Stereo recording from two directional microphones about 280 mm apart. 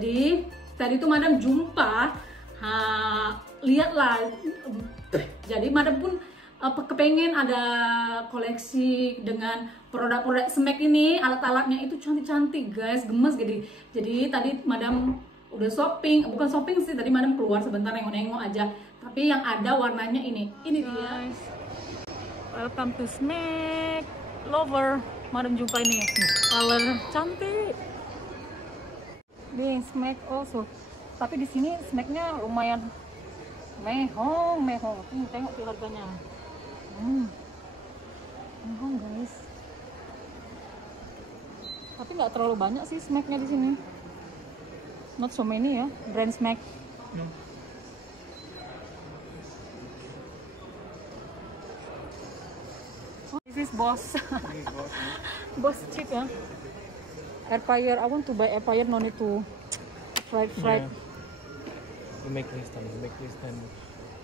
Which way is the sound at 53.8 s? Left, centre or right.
Centre.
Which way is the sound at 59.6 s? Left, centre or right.
Centre.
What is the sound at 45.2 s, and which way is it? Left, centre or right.
A woman's voice, centre.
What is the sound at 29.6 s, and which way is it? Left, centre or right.
Speech, centre.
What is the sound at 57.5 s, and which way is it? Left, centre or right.
A woman's voice, centre.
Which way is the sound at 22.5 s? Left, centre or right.
Centre.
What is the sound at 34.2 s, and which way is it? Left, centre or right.
Speech, centre.